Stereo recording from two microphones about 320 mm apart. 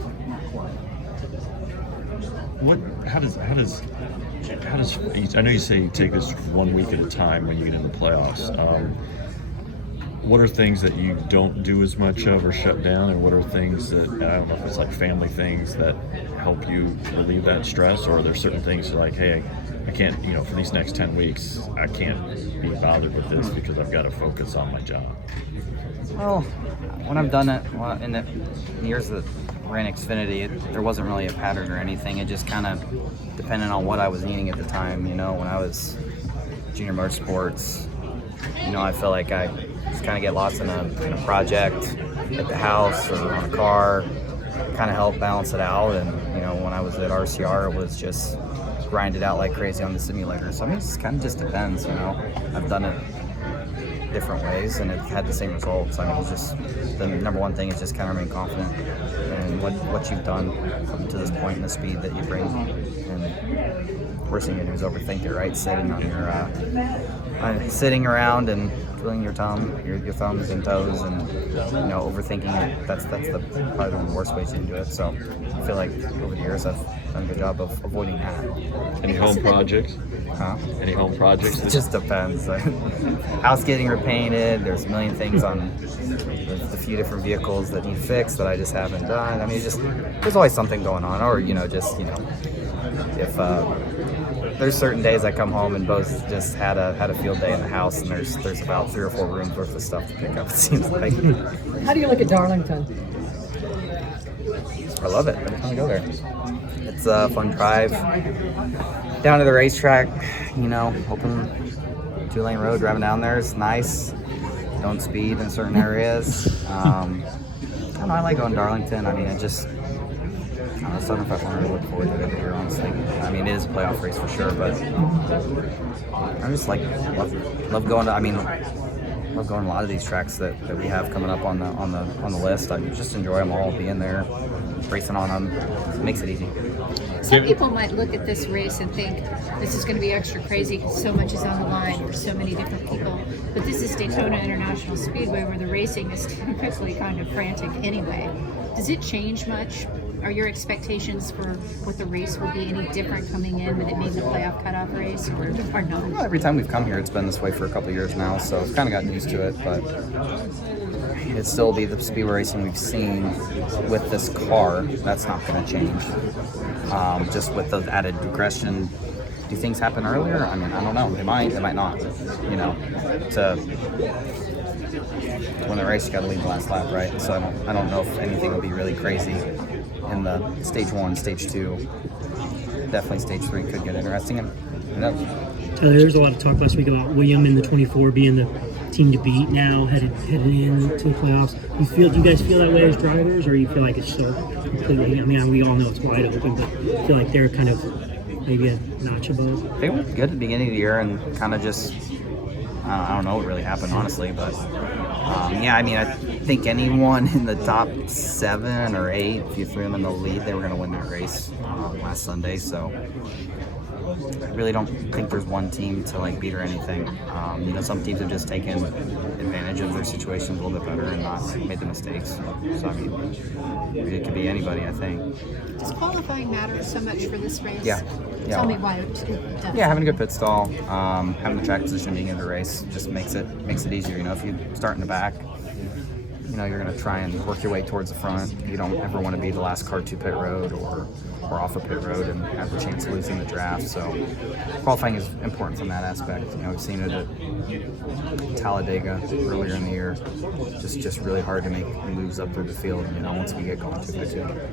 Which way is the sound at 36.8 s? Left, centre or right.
Centre.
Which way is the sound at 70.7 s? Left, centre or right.
Centre.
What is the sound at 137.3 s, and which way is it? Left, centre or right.
Speech, left.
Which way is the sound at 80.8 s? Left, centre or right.
Left.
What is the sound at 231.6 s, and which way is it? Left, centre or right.
Speech, centre.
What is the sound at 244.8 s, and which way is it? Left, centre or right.
Speech, centre.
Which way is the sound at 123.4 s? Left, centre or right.
Centre.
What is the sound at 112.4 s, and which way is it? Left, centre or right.
Speech, centre.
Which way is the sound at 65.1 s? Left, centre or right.
Centre.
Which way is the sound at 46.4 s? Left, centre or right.
Centre.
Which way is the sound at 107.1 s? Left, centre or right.
Centre.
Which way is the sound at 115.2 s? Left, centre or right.
Centre.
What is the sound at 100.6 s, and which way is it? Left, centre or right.
Speech, centre.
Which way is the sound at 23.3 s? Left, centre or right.
Left.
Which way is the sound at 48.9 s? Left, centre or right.
Centre.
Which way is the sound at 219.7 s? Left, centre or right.
Centre.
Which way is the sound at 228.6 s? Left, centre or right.
Left.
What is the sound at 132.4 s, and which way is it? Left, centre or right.
Speech, centre.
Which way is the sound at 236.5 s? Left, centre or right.
Centre.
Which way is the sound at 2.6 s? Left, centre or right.
Left.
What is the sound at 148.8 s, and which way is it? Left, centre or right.
Speech, left.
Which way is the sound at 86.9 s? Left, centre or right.
Centre.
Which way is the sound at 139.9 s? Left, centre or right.
Left.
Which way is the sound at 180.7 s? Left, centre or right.
Centre.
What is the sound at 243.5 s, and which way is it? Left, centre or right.
Speech, centre.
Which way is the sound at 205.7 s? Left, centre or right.
Centre.